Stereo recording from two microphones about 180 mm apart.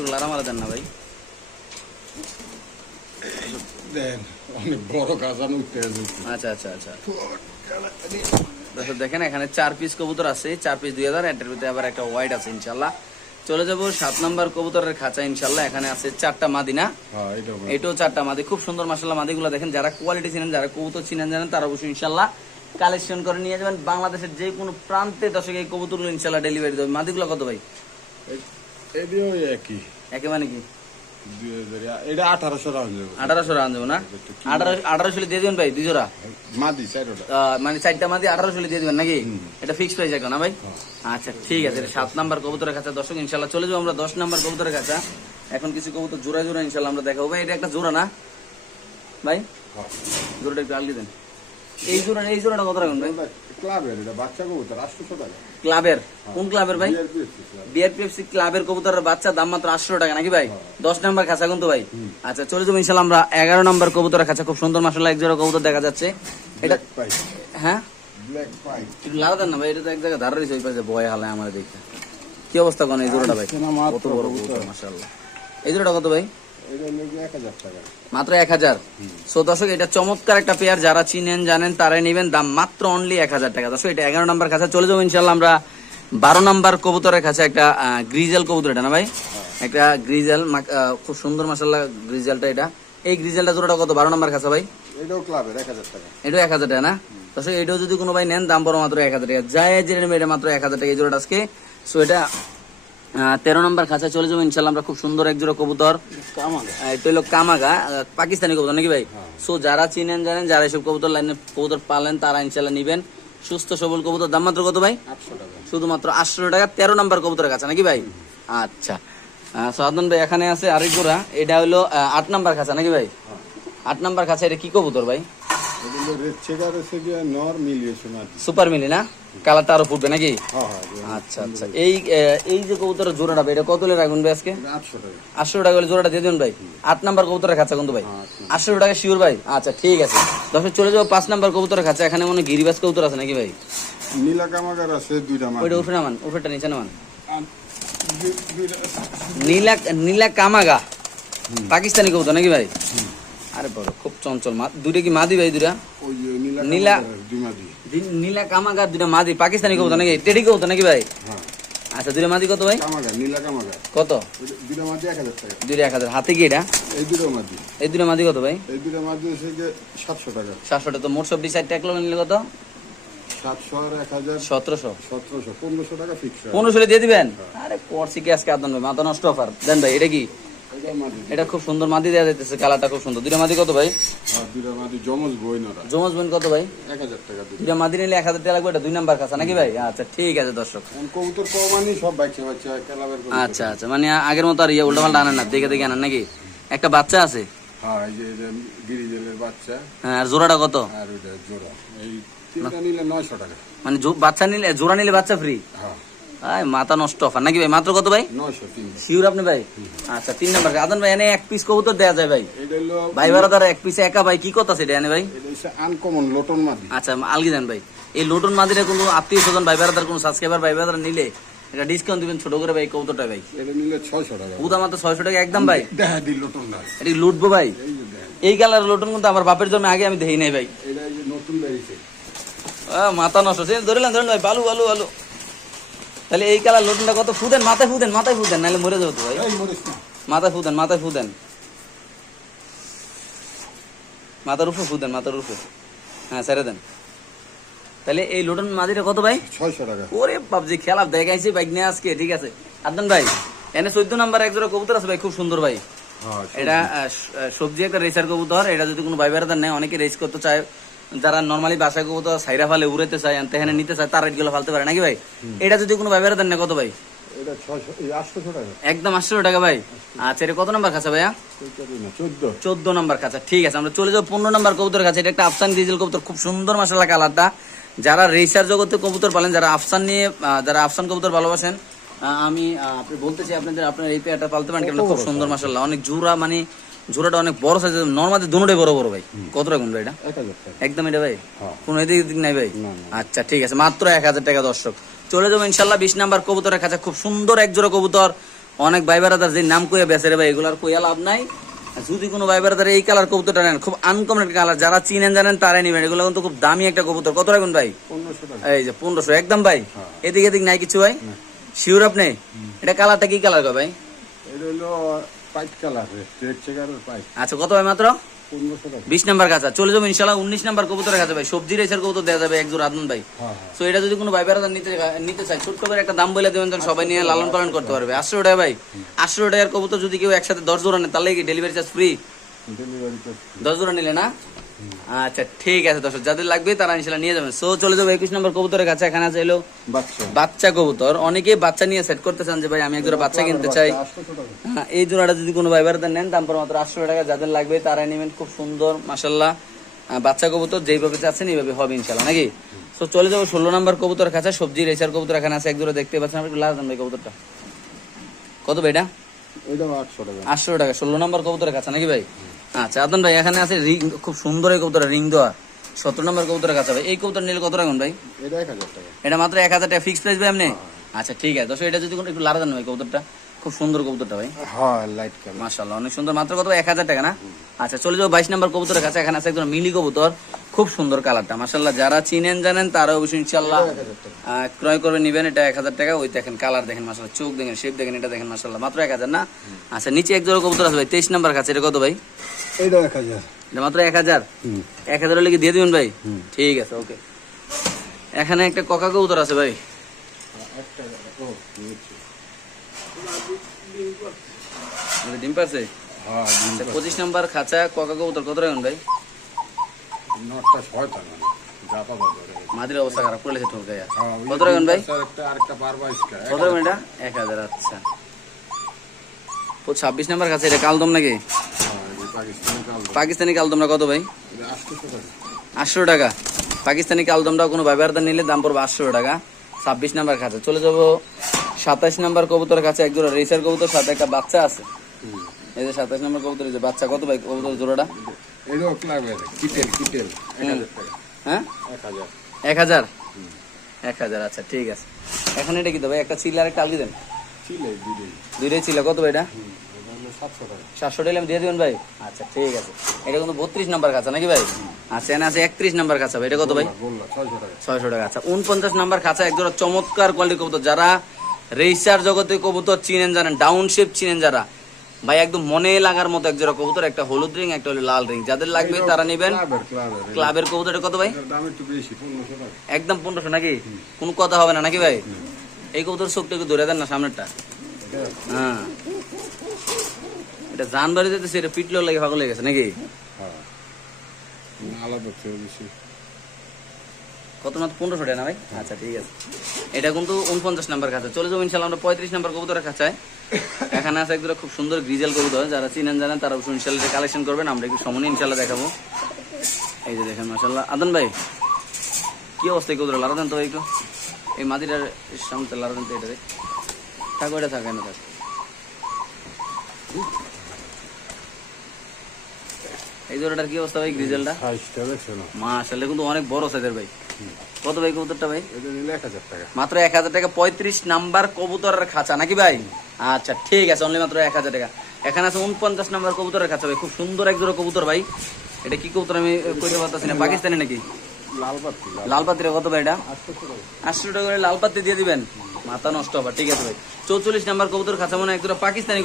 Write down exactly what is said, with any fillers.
মারা দেন না ভাই দেন অনেক বড় গাজান উঠতে আছে আচ্ছা আচ্ছা আচ্ছা দেখেন এখানে চার পিস কবুতর আছে চার পিস দুই হাজার এটার ভিতরে আবার একটা হোয়াইট আছে ইনশাল্লাহ চলে যাবো সাত নাম্বার কবুতরের খাঁচা ইনশাল্লাহ এখানে আছে চারটা মাদি না এটাও চারটা মাদি খুব সুন্দর মাশাআল্লাহ মাদিগুলো দেখেন যারা কোয়ালিটি চিনেন যারা কবুতর চিনেন জানেন তারা অবশ্যই ইনশাল্লাহ কালেকশন করে নিয়ে যাবেন বাংলাদেশের যে কোনো প্রান্তে দর্শক এই কবুতরগুলো ইনশাল্লাহ ডেলিভারি দেবে মাদিগুলো কত ভাই এদিও একই একই মানে কি এটা আঠারোশো আঠারোশো রান যাবো না আঠারোশো দিয়ে দিবেন ভাই দুই জোড়া মাদি মানে চারটা মাদি আঠারোশো দিয়ে দিবেন নাকি এটা ফিক্স প্রাইস এখন না ভাই আচ্ছা ঠিক আছে সাত নাম্বার কবুতরের কাছে দর্শক ইনশাল্লাহ চলে যাবো আমরা দশ নাম্বার কবুতরের কাছে এখন কিছু কবুতর জোড়া জোড়া ইনশাল্লাহ আমরা দেখাবো ভাই এটা একটা জোড়া না ভাই জোড়াটা একটু আলগি দেন এই জোড়া এই জোড়াটা কত রাখুন ভাই ক্লাবের এটা বাচ্চা কবুতর আটশো টাকা ক্লাবের কোন ক্লাবের ভাই বিআরপিএফসি ক্লাবের কবুতরের বাচ্চা দাম মাত্র আটশো টাকা নাকি ভাই দশ নাম্বার খাঁচা কিন্তু ভাই আচ্ছা চলে যাবো ইনশাল্লাহ আমরা এগারো নাম্বার কবুতরের খাঁচা খুব সুন্দর মাশাআল্লাহ এক জোড়া কবুতর দেখা যাচ্ছে এটা হ্যাঁ লাল দেন না ভাই এটা তো এক জায়গায় ধার রয়েছে ওই পাশে ভয় হালায় আমার দেখতে কি অবস্থা কোন এই জোড়াটা ভাই কত বড় কবুতর মাশাআল্লাহ এই জোড়াটা কত ভাই মাত্র এক হাজার সো দর্শক এটা চমৎকার একটা পেয়ার যারা চিনেন জানেন তারাই নেবেন দাম মাত্র অনলি এক হাজার টাকা দর্শক এটা এগারো নাম্বার কাছে চলে যাবো ইনশাল্লাহ আমরা বারো নাম্বার কবুতরের কাছে একটা গ্রিজেল কবুতর এটা না ভাই একটা গ্রিজেল খুব সুন্দর মাশাআল্লাহ গ্রিজেলটা এটা এই গ্রিজেলটা জোড়াটা কত বারো নাম্বার কাছে ভাই এটাও ক্লাবের এক হাজার টাকা এটাও এক হাজার টাকা না দর্শক এটাও যদি কোনো ভাই নেন দাম পড়ো মাত্র এক হাজার টাকা যায় যে নেবে এটা মাত্র এক হাজার টাকা এই জোড়াটা আজকে সো এটা তেরো নম্বর খাঁচা চলে যাবো ইনশাল্লাহ আমরা খুব সুন্দর এক জোড়া কবুতর এটা হলো কামাগা পাকিস্তানি কবুতর নাকি ভাই সো যারা চিনেন জানেন যারা এসব কবুতর লাইনে কবুতর পালেন তারা ইনশাল্লাহ নিবেন সুস্থ সবল কবুতর দাম মাত্র কত ভাই আটশো টাকা শুধুমাত্র আটশো টাকা তেরো নম্বর কবুতরের কাছে নাকি ভাই আচ্ছা সাধারণ ভাই এখানে আছে আরেক জোড়া এটা হলো আট নাম্বার খাঁচা নাকি ভাই আট নাম্বার খাঁচা এটা কি কবুতর ভাই সুপার মিলি না কালারটা আরো ফুটবে নাকি আচ্ছা আচ্ছা এই এই যে কবুতরের জোড়াটা ভাই এটা কত হলে রাখবেন ভাই আজকে আটশো টাকা হলে জোড়াটা দিয়ে দেবেন ভাই আট নাম্বার কবুতরের খাঁচা কিন্তু ভাই আটশো টাকা শিওর ভাই আচ্ছা ঠিক আছে দর্শক চলে যাবো পাঁচ নাম্বার কবুতরের খাঁচা এখানে মনে গিরিবাস কবুতর আছে নাকি ভাই নীলা কামাগার আছে দুইটা মান ওইটা উপরে নামান উপরেটা নিচে নামান নীলা নীলা কামাগা পাকিস্তানি কবুতর নাকি ভাই আরে বড় খুব চঞ্চল মা দুইটা কি মাদি ভাই দুইটা নীলা নীলা কামাগা দুইটা মাদি পাকিস্তানি কবুতর নাকি টেডি কবুতর নাকি ভাই আচ্ছা দুইটা মাদি কত ভাই কামাগা নীলা কামাগা কত দুইটা মাদি এক হাজার টাকা দুইটা এক হাজার হাতে কি এটা এই দুইটা মাদি এই দুইটা মাদি কত ভাই এই দুইটা মাদি হচ্ছে যে সাতশো টাকা সাতশো টাকা তো মোট সব ডিসাইড ট্যাগ নিলে কত সাতশো আর এক হাজার সতেরোশো সতেরোশো পনেরোশো টাকা ফিক্স পনেরোশো দিয়ে দিবেন আরে করছি কি আজকে আদন ভাই মাথা নষ্ট অফার দেন ভাই এটা কি এটা খুব সুন্দর মাদি দেওয়া যাইতেছে কালারটা খুব সুন্দর দুইটা মাদি কত ভাই দুইটা মাদি জমজ বইন ওরা জমজ বইন কত ভাই এক হাজার টাকা দুইটা মাদি নিলে এক হাজার টাকা লাগবে এটা দুই নাম্বার কাছে নাকি ভাই আচ্ছা ঠিক আছে দর্শক কবুতর কমানি সব বাচ্চা বাচ্চা কালাবের আচ্ছা আচ্ছা মানে আগের মতো আর ইয়া উল্টাপাল্টা আনেন না দেখে দেখে আনেন নাকি একটা বাচ্চা আছে হ্যাঁ এই যে গিরিজেলের বাচ্চা হ্যাঁ আর জোড়াটা কত আর ওইটা জোড়া এই তিনটা নিলে নয়শো টাকা মানে বাচ্চা নিলে জোড়া নিলে বাচ্চা ফ্রি হ্যাঁ আয় মাথা নষ্ট অফার নাকি ভাই মাত্র কত ভাই নয়শো শিওর আপনি ভাই আচ্ছা তিন নাম্বার আদন ভাই এনে এক পিস কবুতর দেয়া যায় ভাই এটা হলো ভাই বারাদার এক পিসে একা ভাই কি কথা সেটা এনে ভাই এটা হচ্ছে আনকমন লোটন মাদি আচ্ছা আলগি দেন ভাই এই লোটন মাদিরে কোনো আত্মীয় স্বজন ভাই বারাদার কোনো সাবস্ক্রাইবার ভাই বারাদার নিলে এটা ডিসকাউন্ট দিবেন ছোট করে ভাই কবুতরটা ভাই এটা নিলে ছয়শো টাকা পুরো মাত্র ছয়শো টাকা একদম ভাই দেখা দি লোটন না এটা লুটবো ভাই এই কালার লোটন কিন্তু আমার বাপের জন্য আগে আমি দেই নাই ভাই এটা এই যে নতুন বেরিয়েছে আ মাথা নষ্ট ধরেলেন ধরেন ভাই বালু বালু বালু তাহলে এই কালার লোটনটা কত ফুদেন মাথায় ফুদেন মাথায় ফুদেন নাহলে মরে যাবো তো ভাই মাথায় ফুদেন মাথায় ফুদেন মাথার উপরে ফুদেন মাথার উপরে হ্যাঁ ছেড়ে দেন তাহলে এই লোটন মাদিটা কত ভাই ছয়শো টাকা ওরে বাপজি খেলা দেখাইছি বাইক নিয়ে আজকে ঠিক আছে আদনান ভাই এনে চোদ্দ নাম্বার এক জোড়া কবুতর আছে ভাই খুব সুন্দর ভাই এটা সবজি একটা রেসার কবুতর এটা যদি কোনো ভাই বেড়াদার নেয় অনেকে রেস করতে চায় যারা নরমালি বাসায় কবুতর সাইরা ফালে উড়াইতে চায় এখানে নিতে চায় তার রেটগুলো ফালতে পারে নাকি ভাই এটা যদি কোনো ভাই বেড়াদার নেয় কত ভাই একদম আটশো টাকা ভাই আচ্ছা এটা কত নাম্বার খাঁচা ভাইয়া চোদ্দ নাম্বার খাঁচা ঠিক আছে আমরা চলে যাবো পনেরো নাম্বার কবুতর কাছে এটা একটা আফসান ডিজেল কবুতর খুব সুন্দর মাশাআল্লাহ কালারটা যারা রেসার জগতে কবুতর পালেন যারা আফসান নিয়ে যারা আফসান কবুতর ভালোবাসেন আমি আপনি বলতেছি আপনাদের আপনার এই পেয়ারটা পালতে পারেন কেন খুব সুন্দর মাশাআল্লাহ অনেক জোড়া মানে জোড়াটা অনেক বড় সাইজ, নরমালি দুটোটাই বড় বড় ভাই। কত রাখুন ভাই এটা? একদম এটা ভাই কোন এদিক দিক নাই ভাই? আচ্ছা ঠিক আছে, মাত্র এক হাজার টাকা। দর্শক চলে যাবো ইনশাল্লাহ বিশ নাম্বার কবুতরের কাছে। খুব সুন্দর এক জোড়া কবুতর, অনেক ভাই বেড়াদার যে নাম কইয়া বেচে রে ভাই, এগুলার কইয়া লাভ নাই। যদি কোনো ভাই বেড়াদার এই কালার কবুতরটা নেন, খুব আনকমন একটা কালার, যারা চিনেন জানেন তারাই নিবেন। এগুলো কিন্তু খুব দামি একটা কবুতর। কত রাখুন ভাই? এই যে পনেরোশো একদম ভাই। এদিক এদিক নাই কিছু ভাই? শিওর আপনি? এটা কালারটা কি কালার গো ভাই? আচ্ছা কত ভাই? মাত্র বিশ নাম্বার কাছে। চলে যাবো ইনশাল্লাহ উনিশ নাম্বার কবুতরের কাছে ভাই। সবজি রেসের কবুতর দেওয়া যাবে একজোড়া আদনান ভাই। তো এটা যদি কোনো ভাই বেড়াদার নিতে নিতে চায়, ছোট্ট করে একটা দাম বলে দেবেন, সবাই নিয়ে লালন পালন করতে পারবে। আটশো টাকা ভাই। আটশো টাকার কবুতর যদি কেউ একসাথে দশ জোড়া নেয়, তাহলে কি ডেলিভারি চার্জ ফ্রি? দশ জোড়া নিলে না? আচ্ছা ঠিক আছে দর্শক, যাদের লাগবে তারা ইনশাল্লাহ নিয়ে যাবেন। সো চলে যাবো একুশ নম্বর কবুতরের কাছে। এখানে আছে এলো বাচ্চা কবুতর। অনেকেই বাচ্চা নিয়ে সেট করতে চান যে ভাই আমি এক জোড়া বাচ্চা কিনতে চাই। হ্যাঁ, এই জোড়াটা যদি কোনো ভাই বেড়াদার নেন, দাম পড়ে মাত্র আটশো টাকা। যাদের লাগবে তারাই নেবেন। খুব সুন্দর মাশাআল্লাহ বাচ্চা কবুতর, যেইভাবে চাচ্ছেন এইভাবে হবে ইনশাল্লাহ, নাকি? তো চলে যাবো ষোলো নম্বর কবুতরের কাছে। সবজি রেসার কবুতর এখানে আছে এক জোড়া, দেখতে পাচ্ছেন। আপনি লাস্ট দাম ভাই কবুতরটা কত ভাই? এটা আটশো টাকা। ষোলো নম্বর কবুতরের কাছে, নাকি ভাই? আচ্ছা আদনান ভাই এখানে আছে রিং, খুব সুন্দর এই কবুতর, রিং দেওয়া। সতেরো নম্বর কবুতরের কাছে ভাই। এই কবুতর নিলে কত রাখুন ভাই? এটা মাত্র এক হাজার টাকা ফিক্স প্রাইস ভাই আপনি? আচ্ছা ঠিক আছে দর্শক, এটা যদি কোনো একটু লাড়া দেন ভাই কবুতরটা, খুব সুন্দর কবুতরটা ভাই। হ্যাঁ লাইট কালার মাশাআল্লাহ, অনেক সুন্দর। মাত্র কত? এক হাজার টাকা না? আচ্ছা চলে যাবো বাইশ নম্বর কবুতরের কাছে। এখানে আছে একজন মিলি কবুতর, খুব সুন্দর কালারটা মাশাআল্লাহ। যারা চিনেন জানেন তারা অবশ্যই ইনশাআল্লাহ ক্রয় করে নেবেন। এটা এক হাজার টাকা। ওই দেখেন কালার দেখেন মাশাআল্লাহ, চোখ দেখেন, শেপ দেখেন, এটা দেখেন মাশাআল্লাহ, মাত্র এক হাজার না? আচ্ছা নিচে এক জোড়া কবুতর আছে ভাই তেইশ নম্বর কাছে। এটা কত ভাই? এটা এক হাজার। এটা মাত্র এক হাজার। এক হাজার হলে কি দিয়ে দিবেন ভাই? ঠিক আছে ওকে। এখানে একটা কোকা কবুতর আছে ভাই। ডিম পারছে? পঁচিশ নম্বর খাঁচা কোকা কবুতর। কত রাখুন ভাই? মাটির অবস্থা খারাপ করে ঠোকাইয়া। কত রাখুন ভাই? কত রাখুন এটা? এক হাজার। আচ্ছা ছাব্বিশ নম্বর খাঁচা। এটা কালদম নাকি? পাকিস্তানি কালদমটা কত ভাই? আটশো টাকা। পাকিস্তানি কালদমটা কোনো ব্যবহারদার নিলে দাম পড়বে আটশো টাকা। ছাব্বিশ নাম্বার খাঁচা। চলে যাবো সাতাইশ নাম্বার কবুতরের কাছে। এক জোড়া রেসার কবুতর, সাথে একটা বাচ্চা আছে। এই যে সাতাইশ নাম্বার কবুতর, এই যে বাচ্চা। কত ভাই কবুতর জোড়াটা? হ্যাঁ এক হাজার। এক হাজার আচ্ছা ঠিক আছে। এখন এটা কি দেবে? একটা চিল্লা আর একটা আলগি দেন। দুইটাই চিল্লা। কত ভাই এটা? সাতশো টাকা দিয়ে দিবেন ভাই? আচ্ছা ঠিক আছে। এটা কিন্তু বত্রিশ নাম্বার খাঁচা নাকি ভাই? আচ্ছা এনে আছে একত্রিশ নাম্বার খাঁচা ভাই। এটা কত ভাই? ছয়শো টাকা। আচ্ছা উনপঞ্চাশ নাম্বার খাঁচা। এক জোড়া চমৎকার কোয়ালিটির কবুতর। যারা রেসার জগতে কবুতর চিনেন জানেন, ডাউন শেপ চিনেন যারা ভাই, একদম মনে লাগার মতো এক জোড়া কবুতর। একটা হলুদ রিং, একটা হলো লাল রিং। যাদের লাগবে তারা নেবেন। ক্লাবের কবুতর। এটা কত ভাই? একদম পনেরোশো নাকি? কোনো কথা হবে না নাকি ভাই? এই কবুতর চোখটা একটু ধরে দেন না সামনেরটা। হ্যাঁ এটা জান বাড়ি যেতেছে, এটা পিটলেও লাগে পাগল হয়ে গেছে নাকি? কত? মাত্র পনেরোশো টাকা না ভাই? আচ্ছা ঠিক আছে। এটা কিন্তু উনপঞ্চাশ নাম্বার খাঁচা। চলে যাবো ইনশাল্লাহ আমরা পঁয়ত্রিশ নাম্বার কবুতরের খাঁচায়। এখানে আছে একদম খুব সুন্দর গ্রিজেল কবুতর। যারা চিনেন জানেন তারা ইনশাল্লাহ কালেকশন করবেন। আমরা একটু সময় ইনশাল্লাহ দেখাবো। এই যে দেখেন মাশাআল্লাহ। আদনান ভাই কি অবস্থা কবুতর? লাড়া দেন তো একটু। এই মাদিটার সামনে লাড়া দেন তো। এটা থাকো, এটা থাকে না থাক। এই জোড়াটার কি অবস্থা ভাই? গ্রিজেলটা মাশাআল্লাহ কিন্তু অনেক বড় সাইজের ভাই। কত ভাই কবুতরটা ভাই? মাত্র এক হাজার টাকা। পঁয়ত্রিশ নাম্বার কবুতরের খাঁচা নাকি ভাই? আচ্ছা ঠিক আছে, অনলি মাত্র এক হাজার টাকা। এখানে আছে উনপঞ্চাশ নাম্বার কবুতরের খাঁচা ভাই। খুব সুন্দর এক জোড়া কবুতর ভাই। এটা কি কবুতর আমি কইতে পারতেছি না। পাকিস্তানি নাকি? লাল পাত্রিটা কত ভাই? এটা আটশো টাকা করে লাল পাত্রি দিয়ে দিবেন। মাথা নষ্ট হবে। ঠিক আছে ভাই। চৌচল্লিশ নাম্বার কবুতর খাঁচা, মনে এক জোড়া পাকিস্তানি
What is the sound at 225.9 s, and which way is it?
Speech, 65° right (ahead or behind).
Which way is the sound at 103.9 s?
25° left (ahead or behind).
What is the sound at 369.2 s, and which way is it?
Speech, 15° right (ahead or behind).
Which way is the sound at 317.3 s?
10° right (ahead or behind).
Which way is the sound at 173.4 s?
50° right (ahead or behind).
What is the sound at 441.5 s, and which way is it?
A man's voice, 20° left (ahead or behind).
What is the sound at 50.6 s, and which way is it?
A man's voice, 15° left (ahead or behind).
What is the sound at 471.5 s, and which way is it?
Speech, 70° right (ahead or behind).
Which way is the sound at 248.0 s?
5° left (ahead or behind).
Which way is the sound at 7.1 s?
70° right (ahead or behind).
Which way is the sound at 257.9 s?
10° right (ahead or behind).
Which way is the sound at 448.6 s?
15° left (ahead or behind).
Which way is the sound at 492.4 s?
5° left (ahead or behind).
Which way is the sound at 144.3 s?
45° right (ahead or behind).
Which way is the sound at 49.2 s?
20° left (ahead or behind).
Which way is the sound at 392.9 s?
40° left (ahead or behind).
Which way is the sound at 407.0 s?
Centre (ahead or behind).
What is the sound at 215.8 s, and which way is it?
Speech, 55° right (ahead or behind).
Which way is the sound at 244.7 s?
15° right (ahead or behind).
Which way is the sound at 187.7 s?
15° left (ahead or behind).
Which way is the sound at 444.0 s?
Centre (ahead or behind).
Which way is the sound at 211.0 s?
5° left (ahead or behind).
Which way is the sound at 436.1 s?
20° left (ahead or behind).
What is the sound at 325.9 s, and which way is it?
Speech, 10° left (ahead or behind).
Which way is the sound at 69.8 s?
20° left (ahead or behind).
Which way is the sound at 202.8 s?
65° right (ahead or behind).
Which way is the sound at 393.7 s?
10° right (ahead or behind).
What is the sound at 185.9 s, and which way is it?
A man's voice, 20° left (ahead or behind).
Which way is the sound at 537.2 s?
Centre (ahead or behind).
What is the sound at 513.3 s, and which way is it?
A man's voice, centre (ahead or behind).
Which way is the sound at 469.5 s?
60° right (ahead or behind).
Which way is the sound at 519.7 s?
15° right (ahead or behind).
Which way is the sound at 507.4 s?
Centre (ahead or behind).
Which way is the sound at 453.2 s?
10° left (ahead or behind).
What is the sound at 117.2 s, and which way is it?
Speech, 20° left (ahead or behind).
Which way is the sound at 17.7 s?
5° left (ahead or behind).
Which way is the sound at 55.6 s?
10° left (ahead or behind).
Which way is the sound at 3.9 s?
70° right (ahead or behind).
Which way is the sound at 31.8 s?
40° right (ahead or behind).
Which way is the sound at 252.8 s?
Centre (ahead or behind).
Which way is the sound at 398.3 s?
10° right (ahead or behind).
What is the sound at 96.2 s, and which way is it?
A man's voice, 20° left (ahead or behind).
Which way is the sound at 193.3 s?
Centre (ahead or behind).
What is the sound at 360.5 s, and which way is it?
Speech, 15° right (ahead or behind).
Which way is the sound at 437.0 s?
10° left (ahead or behind).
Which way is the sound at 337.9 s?
15° right (ahead or behind).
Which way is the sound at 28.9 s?
60° right (ahead or behind).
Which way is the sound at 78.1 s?
25° left (ahead or behind).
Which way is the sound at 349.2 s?
Centre (ahead or behind).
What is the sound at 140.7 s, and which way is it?
Speech, 10° left (ahead or behind).